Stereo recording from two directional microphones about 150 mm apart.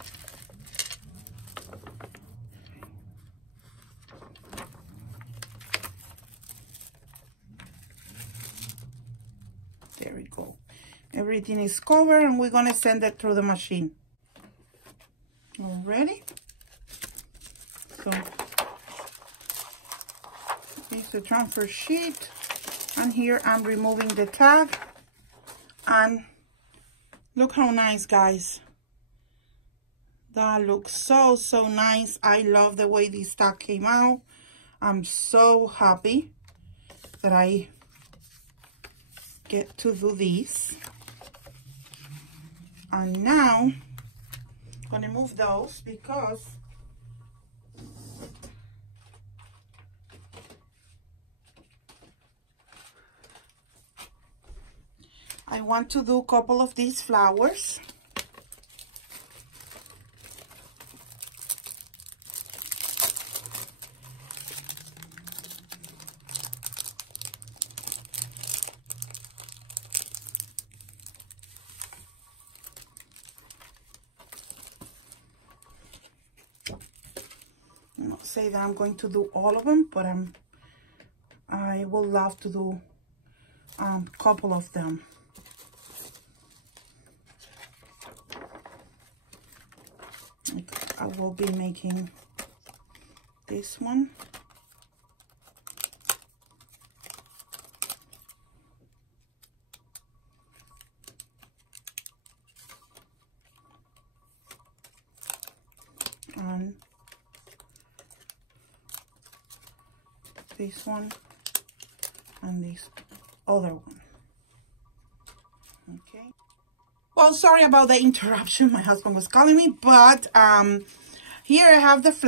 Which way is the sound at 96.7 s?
15° right (ahead or behind).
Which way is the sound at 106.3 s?
55° right (ahead or behind).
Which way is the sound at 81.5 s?
70° right (ahead or behind).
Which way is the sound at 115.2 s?
40° right (ahead or behind).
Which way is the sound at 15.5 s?
65° right (ahead or behind).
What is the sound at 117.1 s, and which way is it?
A woman's voice, 35° right (ahead or behind).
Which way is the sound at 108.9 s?
20° right (ahead or behind).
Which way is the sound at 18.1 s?
10° right (ahead or behind).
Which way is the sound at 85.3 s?
30° right (ahead or behind).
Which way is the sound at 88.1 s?
20° right (ahead or behind).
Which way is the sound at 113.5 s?
65° right (ahead or behind).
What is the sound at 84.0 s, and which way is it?
Speech, 70° right (ahead or behind).